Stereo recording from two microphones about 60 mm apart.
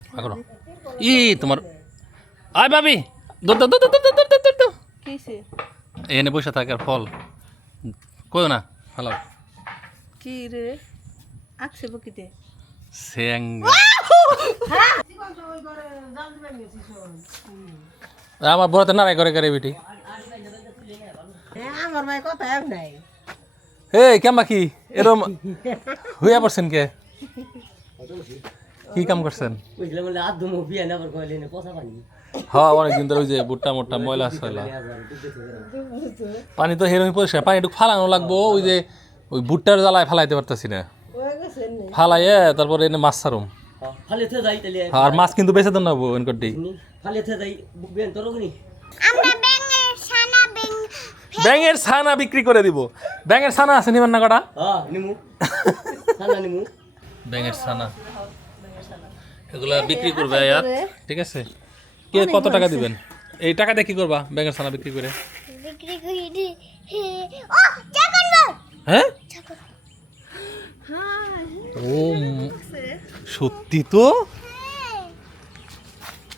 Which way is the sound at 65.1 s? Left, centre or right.
Right.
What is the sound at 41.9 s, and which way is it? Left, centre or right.
Speech, centre.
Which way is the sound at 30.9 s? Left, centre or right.
Right.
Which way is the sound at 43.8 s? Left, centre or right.
Right.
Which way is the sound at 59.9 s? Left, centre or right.
Centre.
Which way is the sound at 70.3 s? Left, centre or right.
Left.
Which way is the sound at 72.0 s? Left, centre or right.
Centre.